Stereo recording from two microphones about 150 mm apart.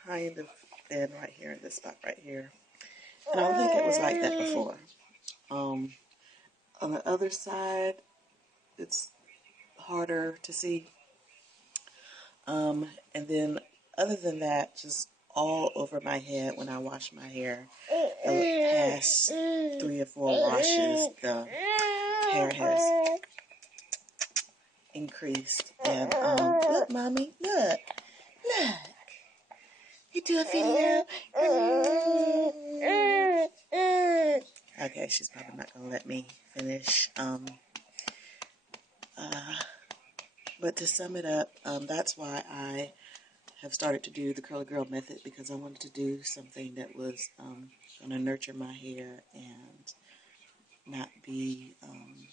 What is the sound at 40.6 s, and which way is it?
Speech, 10° right (ahead or behind).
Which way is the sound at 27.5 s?
15° right (ahead or behind).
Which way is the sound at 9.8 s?
20° right (ahead or behind).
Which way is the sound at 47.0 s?
15° right (ahead or behind).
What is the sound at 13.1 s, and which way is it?
Speech, 10° right (ahead or behind).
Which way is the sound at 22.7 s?
20° right (ahead or behind).